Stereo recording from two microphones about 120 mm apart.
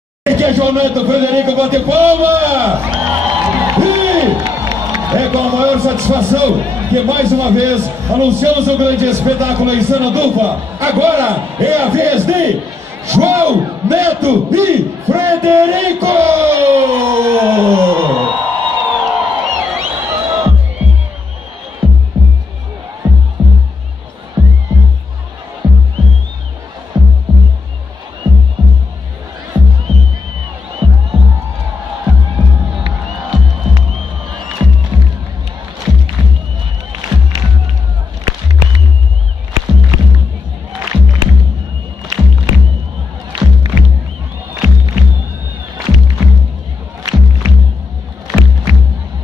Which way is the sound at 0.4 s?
20° right (ahead or behind).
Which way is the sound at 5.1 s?
20° right (ahead or behind).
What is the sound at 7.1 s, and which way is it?
A man's voice, 20° right (ahead or behind).